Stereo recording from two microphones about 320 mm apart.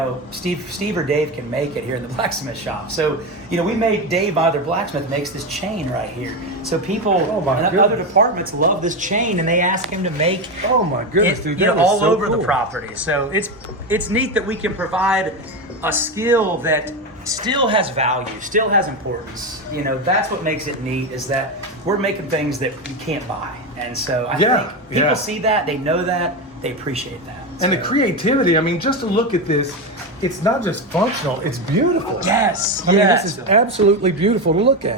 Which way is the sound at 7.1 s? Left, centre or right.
Right.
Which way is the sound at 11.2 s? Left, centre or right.
Centre.